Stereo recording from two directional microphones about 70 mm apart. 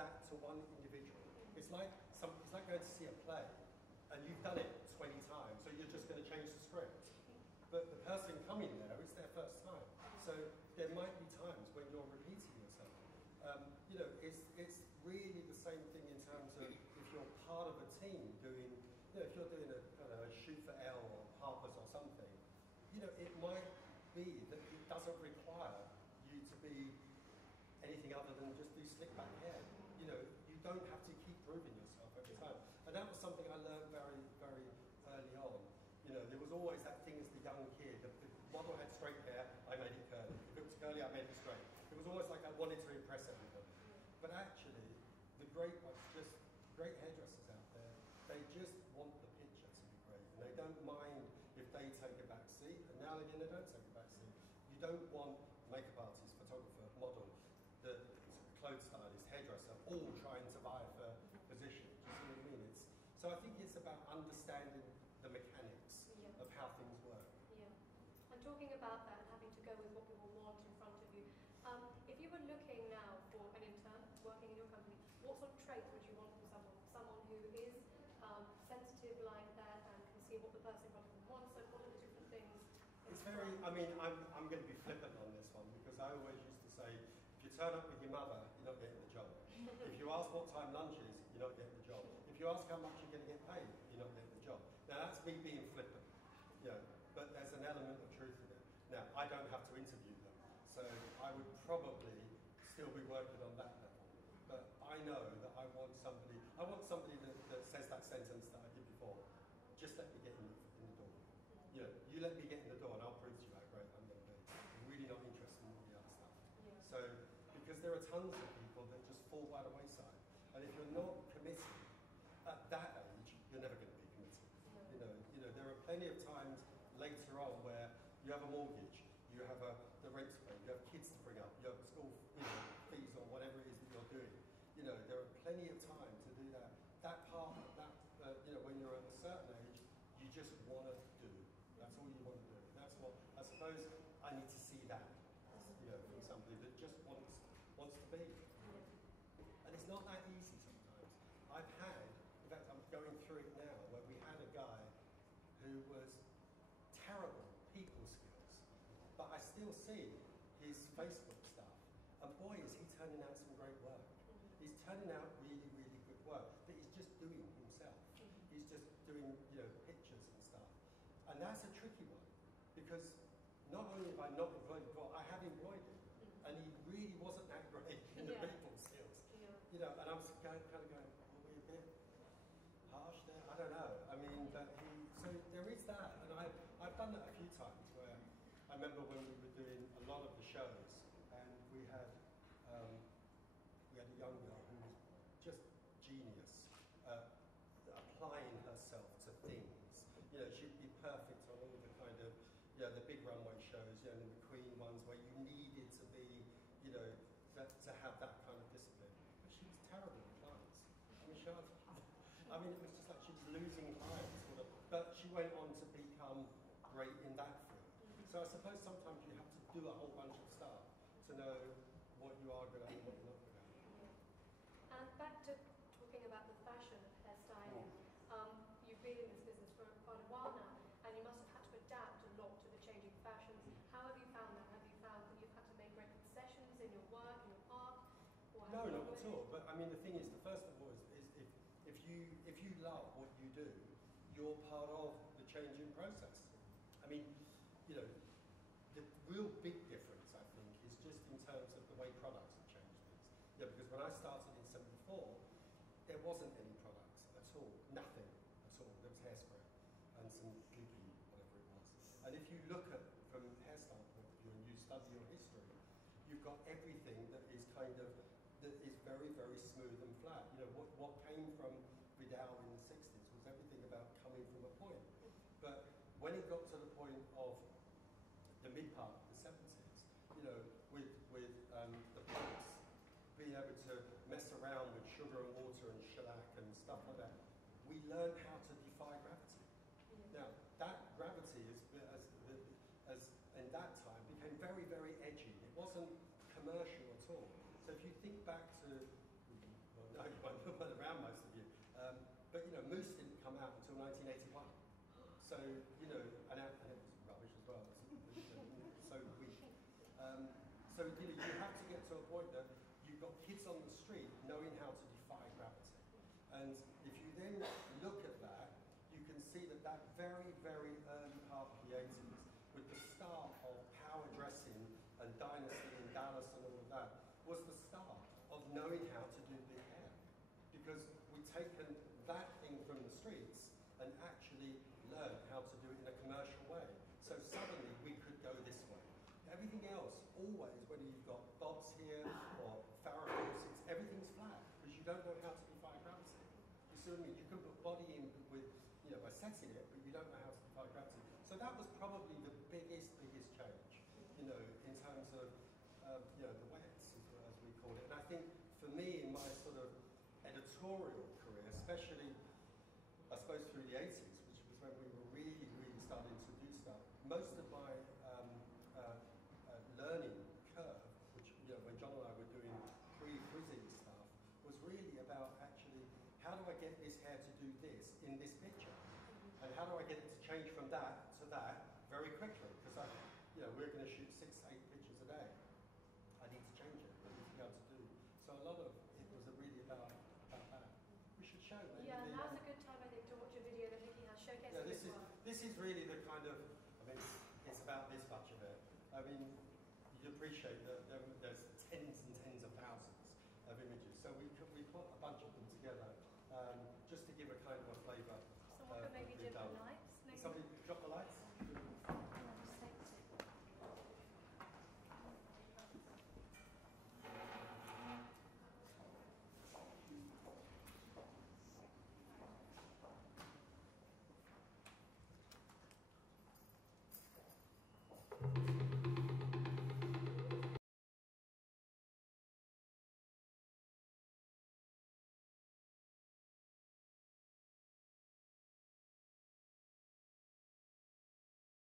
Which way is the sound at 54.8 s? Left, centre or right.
Right.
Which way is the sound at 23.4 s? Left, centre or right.
Right.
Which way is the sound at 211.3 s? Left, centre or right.
Right.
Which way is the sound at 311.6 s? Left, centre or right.
Right.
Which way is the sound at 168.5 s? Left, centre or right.
Right.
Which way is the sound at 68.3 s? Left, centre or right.
Centre.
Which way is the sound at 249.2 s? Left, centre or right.
Right.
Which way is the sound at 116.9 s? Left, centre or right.
Right.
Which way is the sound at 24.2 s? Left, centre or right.
Right.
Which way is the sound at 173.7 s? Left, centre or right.
Right.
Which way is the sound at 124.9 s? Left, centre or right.
Right.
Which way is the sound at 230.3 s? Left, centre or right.
Centre.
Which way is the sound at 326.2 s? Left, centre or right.
Right.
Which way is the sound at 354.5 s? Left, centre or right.
Right.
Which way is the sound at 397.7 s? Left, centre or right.
Right.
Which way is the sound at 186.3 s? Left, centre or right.
Right.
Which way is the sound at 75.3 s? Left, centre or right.
Centre.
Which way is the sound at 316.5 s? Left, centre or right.
Right.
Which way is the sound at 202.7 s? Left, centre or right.
Right.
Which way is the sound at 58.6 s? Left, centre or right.
Right.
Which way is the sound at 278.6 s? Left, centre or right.
Right.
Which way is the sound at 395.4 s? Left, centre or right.
Right.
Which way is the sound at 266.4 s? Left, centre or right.
Right.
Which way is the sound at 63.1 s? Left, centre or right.
Right.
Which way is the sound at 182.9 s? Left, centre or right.
Right.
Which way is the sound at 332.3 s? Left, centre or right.
Right.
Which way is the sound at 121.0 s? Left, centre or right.
Right.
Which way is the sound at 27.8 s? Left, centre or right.
Right.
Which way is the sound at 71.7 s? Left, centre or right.
Centre.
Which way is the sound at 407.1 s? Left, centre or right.
Right.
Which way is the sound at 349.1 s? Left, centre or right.
Right.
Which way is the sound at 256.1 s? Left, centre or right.
Right.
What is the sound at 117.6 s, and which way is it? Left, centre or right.
A man's voice, right.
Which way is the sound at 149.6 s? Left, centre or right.
Right.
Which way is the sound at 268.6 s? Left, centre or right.
Right.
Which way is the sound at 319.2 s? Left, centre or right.
Right.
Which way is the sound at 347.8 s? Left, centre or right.
Right.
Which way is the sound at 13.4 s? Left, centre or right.
Right.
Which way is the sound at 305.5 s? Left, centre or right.
Right.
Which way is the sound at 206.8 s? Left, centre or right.
Right.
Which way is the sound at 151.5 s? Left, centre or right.
Right.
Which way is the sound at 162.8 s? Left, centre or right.
Right.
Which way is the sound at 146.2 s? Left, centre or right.
Right.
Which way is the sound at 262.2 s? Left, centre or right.
Right.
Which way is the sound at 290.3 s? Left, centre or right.
Right.